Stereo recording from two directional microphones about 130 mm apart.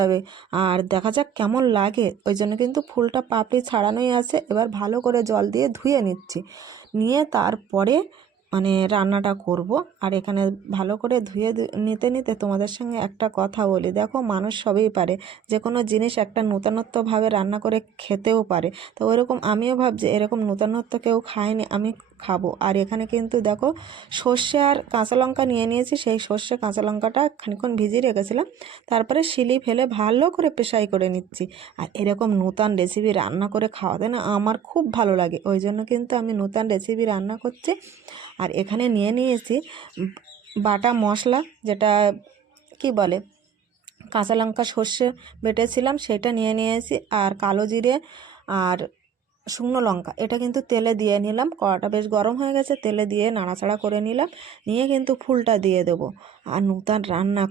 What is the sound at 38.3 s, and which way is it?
Speech, 40° right (ahead or behind).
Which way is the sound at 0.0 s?
30° right (ahead or behind).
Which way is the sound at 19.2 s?
40° right (ahead or behind).